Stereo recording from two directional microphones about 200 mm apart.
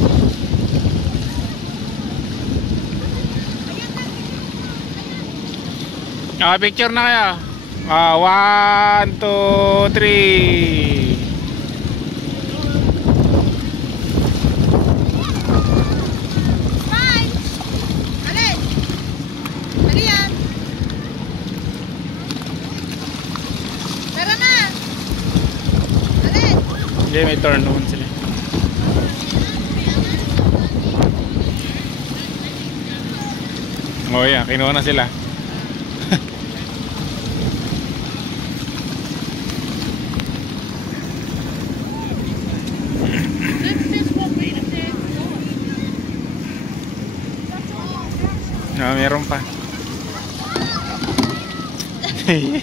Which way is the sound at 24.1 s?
45° left (ahead or behind).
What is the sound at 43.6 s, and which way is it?
Vehicle, 50° right (ahead or behind).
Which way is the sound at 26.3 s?
50° left (ahead or behind).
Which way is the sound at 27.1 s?
15° left (ahead or behind).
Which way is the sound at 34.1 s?
15° left (ahead or behind).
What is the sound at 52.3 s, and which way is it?
Speech, centre (ahead or behind).